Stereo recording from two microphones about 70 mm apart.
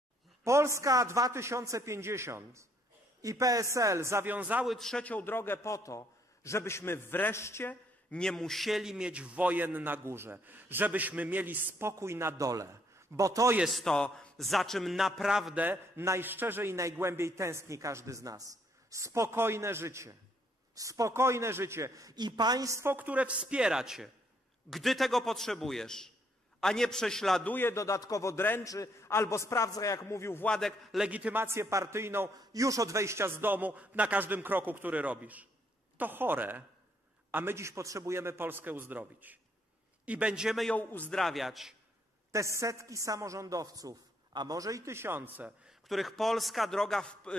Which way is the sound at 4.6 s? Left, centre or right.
Centre.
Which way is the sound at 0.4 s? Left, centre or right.
Right.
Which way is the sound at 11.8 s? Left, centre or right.
Right.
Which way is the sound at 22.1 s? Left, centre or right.
Right.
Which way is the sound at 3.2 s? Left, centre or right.
Right.